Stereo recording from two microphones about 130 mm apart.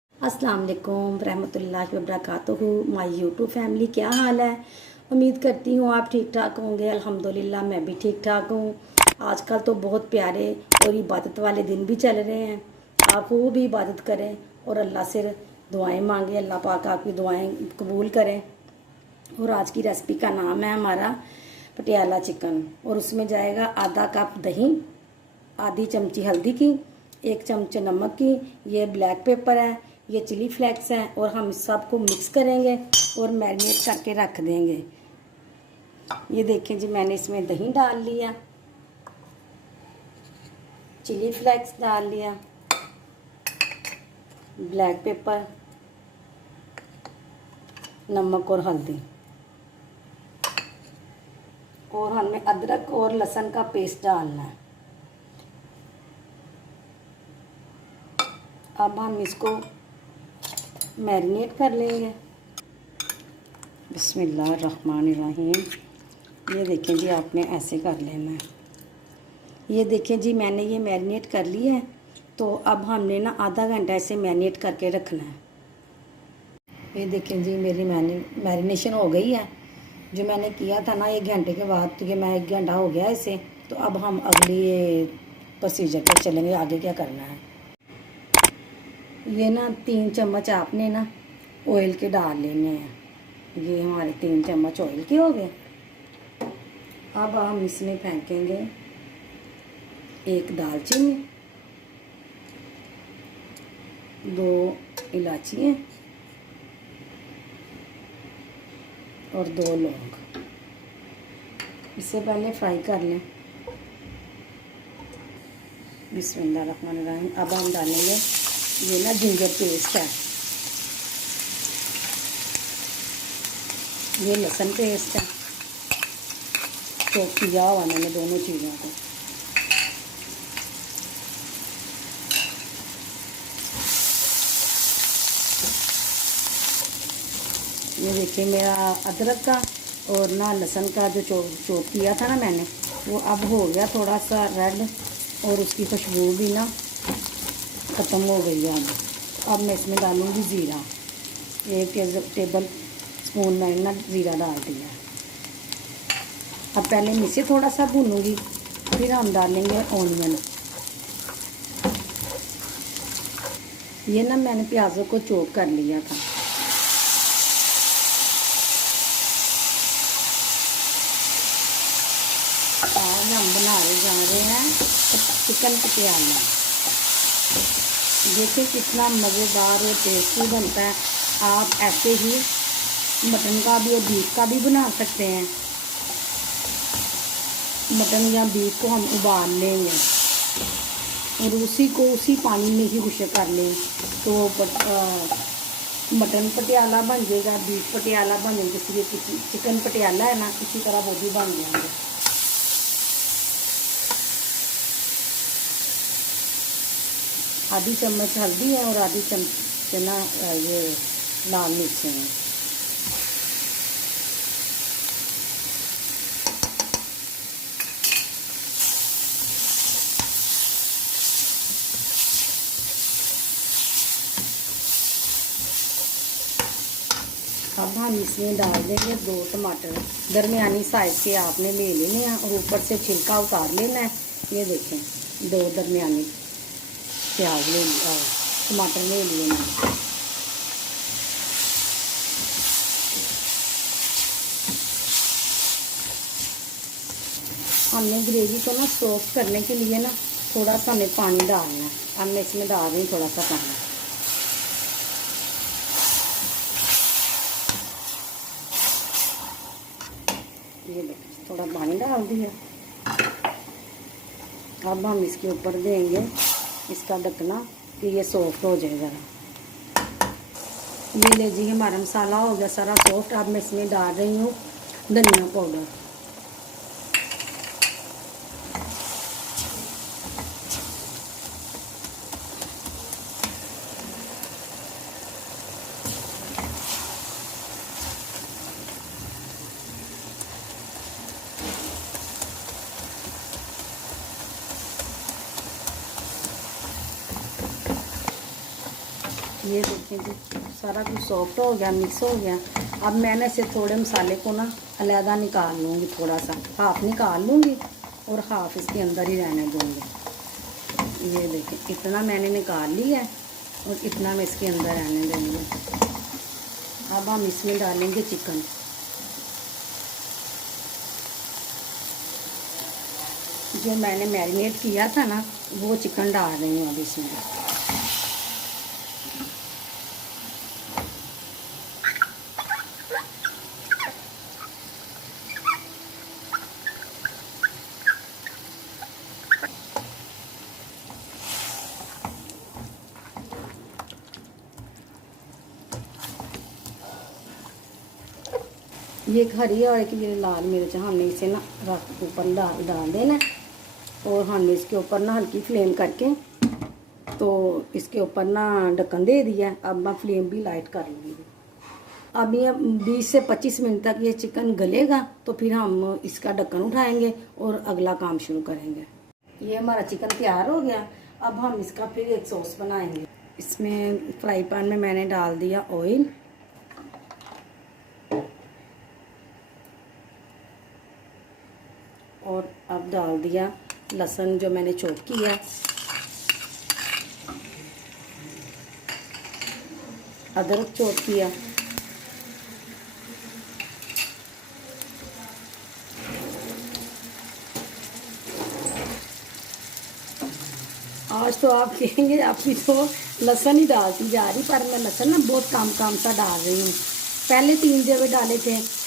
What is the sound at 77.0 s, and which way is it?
A woman's voice, 90° right.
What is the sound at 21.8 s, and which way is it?
A woman's voice, 55° right (ahead or behind).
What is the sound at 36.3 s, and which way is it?
Speech, 65° right (ahead or behind).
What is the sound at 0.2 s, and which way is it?
A woman's voice, 60° right (ahead or behind).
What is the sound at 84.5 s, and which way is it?
A woman's voice, 80° right.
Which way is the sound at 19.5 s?
60° right (ahead or behind).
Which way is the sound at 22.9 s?
70° right (ahead or behind).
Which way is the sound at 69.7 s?
65° right (ahead or behind).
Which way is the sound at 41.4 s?
50° right (ahead or behind).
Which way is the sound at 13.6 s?
55° right (ahead or behind).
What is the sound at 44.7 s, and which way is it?
A woman's voice, 50° right (ahead or behind).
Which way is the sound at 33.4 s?
90° right.